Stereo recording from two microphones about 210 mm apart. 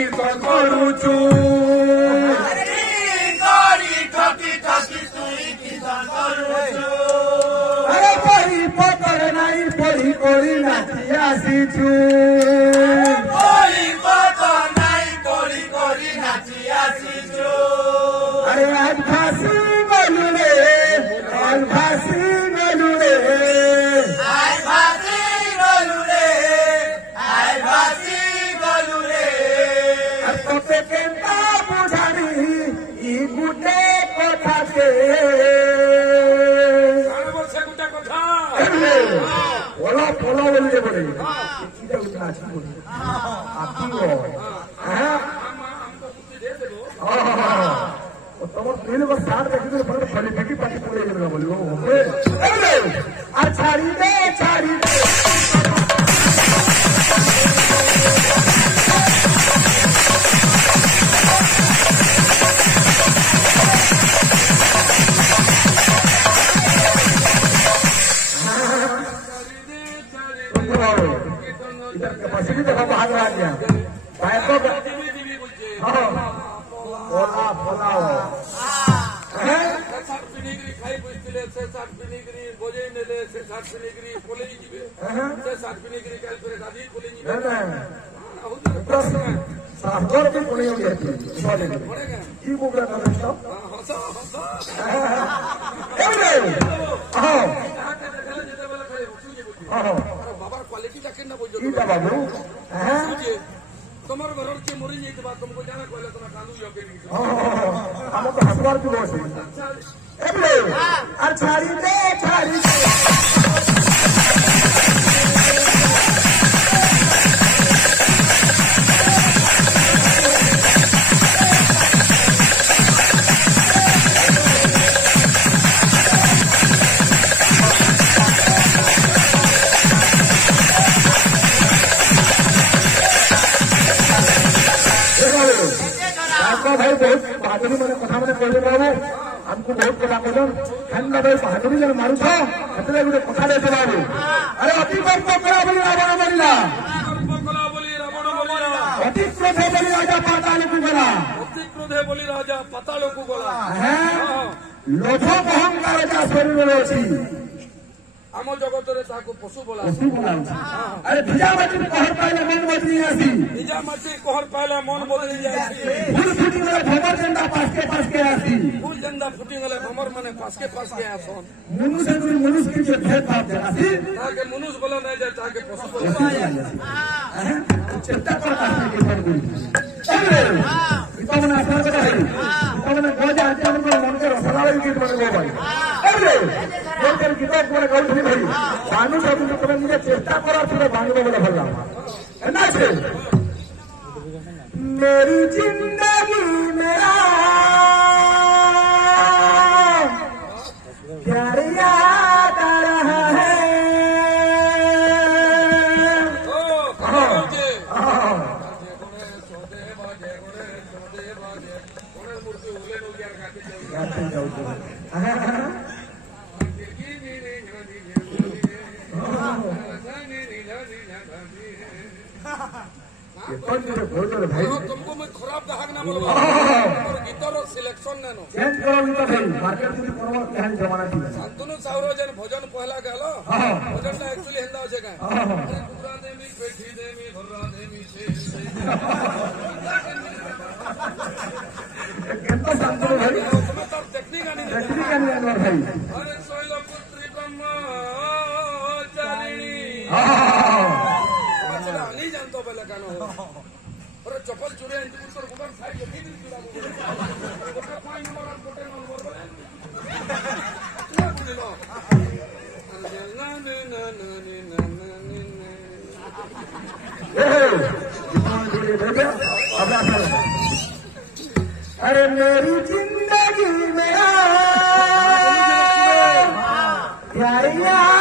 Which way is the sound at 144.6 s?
55° left (ahead or behind).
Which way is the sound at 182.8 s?
55° left (ahead or behind).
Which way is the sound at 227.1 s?
20° left (ahead or behind).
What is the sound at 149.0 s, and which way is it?
Speech, 55° left (ahead or behind).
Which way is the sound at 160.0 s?
50° left (ahead or behind).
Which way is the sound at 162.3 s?
55° left (ahead or behind).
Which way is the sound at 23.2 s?
60° left (ahead or behind).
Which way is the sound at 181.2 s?
55° left (ahead or behind).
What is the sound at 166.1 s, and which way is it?
A man's voice, 55° left (ahead or behind).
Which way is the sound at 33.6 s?
60° left (ahead or behind).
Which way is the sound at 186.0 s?
55° left (ahead or behind).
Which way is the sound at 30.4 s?
60° left (ahead or behind).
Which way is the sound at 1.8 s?
60° left (ahead or behind).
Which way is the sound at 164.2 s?
10° left (ahead or behind).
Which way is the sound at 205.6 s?
60° left (ahead or behind).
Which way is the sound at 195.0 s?
65° left (ahead or behind).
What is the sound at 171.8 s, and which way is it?
A man's voice, 55° left (ahead or behind).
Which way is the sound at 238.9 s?
50° left (ahead or behind).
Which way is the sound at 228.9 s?
50° left (ahead or behind).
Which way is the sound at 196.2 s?
70° left (ahead or behind).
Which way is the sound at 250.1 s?
55° left (ahead or behind).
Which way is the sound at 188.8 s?
60° left (ahead or behind).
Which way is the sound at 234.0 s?
15° left (ahead or behind).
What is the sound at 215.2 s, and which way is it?
A man's voice, 55° left (ahead or behind).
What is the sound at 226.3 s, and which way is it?
Goat, 55° left (ahead or behind).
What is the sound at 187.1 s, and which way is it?
A man's voice, 60° left (ahead or behind).